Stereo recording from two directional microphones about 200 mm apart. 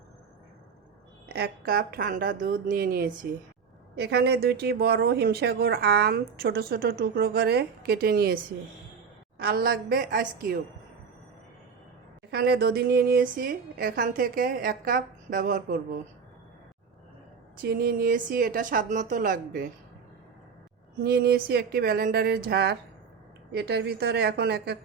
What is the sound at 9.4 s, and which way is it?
Speech, 50° right (ahead or behind).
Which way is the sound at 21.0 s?
50° right (ahead or behind).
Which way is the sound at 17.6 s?
45° right (ahead or behind).